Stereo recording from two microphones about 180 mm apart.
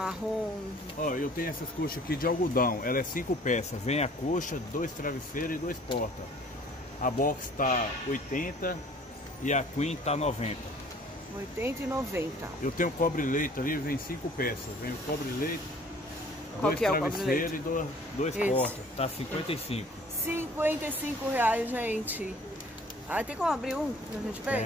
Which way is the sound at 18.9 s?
35° left (ahead or behind).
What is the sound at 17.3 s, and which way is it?
Speech, 50° left (ahead or behind).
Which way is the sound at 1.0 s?
50° left (ahead or behind).